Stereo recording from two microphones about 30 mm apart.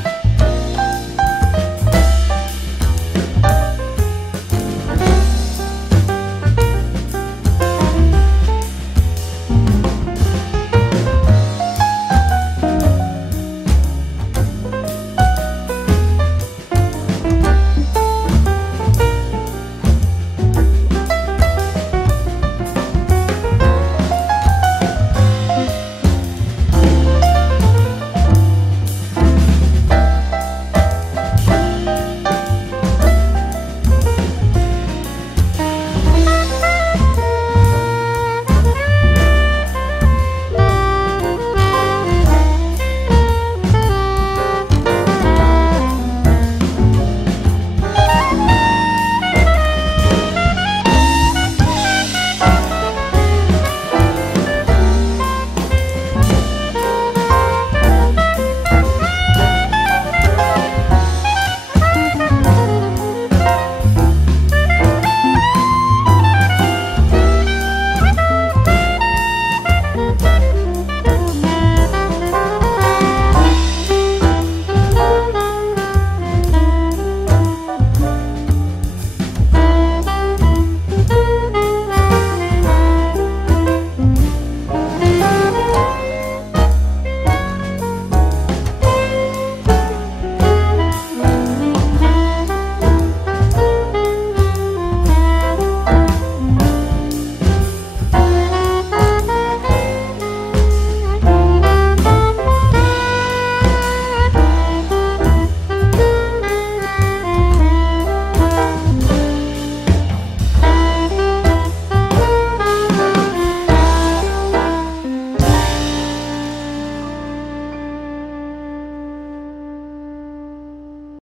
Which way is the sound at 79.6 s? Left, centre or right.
Centre.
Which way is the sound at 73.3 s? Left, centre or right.
Right.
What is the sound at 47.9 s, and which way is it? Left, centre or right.
Jazz, centre.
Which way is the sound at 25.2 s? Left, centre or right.
Right.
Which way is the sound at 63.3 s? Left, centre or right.
Centre.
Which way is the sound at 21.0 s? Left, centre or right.
Centre.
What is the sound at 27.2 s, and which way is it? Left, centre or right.
Music, centre.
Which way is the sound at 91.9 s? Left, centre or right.
Centre.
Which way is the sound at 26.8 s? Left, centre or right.
Left.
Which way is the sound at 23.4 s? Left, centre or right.
Centre.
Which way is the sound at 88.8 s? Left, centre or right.
Centre.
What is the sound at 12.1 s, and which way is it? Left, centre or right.
Music, centre.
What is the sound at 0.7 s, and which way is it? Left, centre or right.
Music, centre.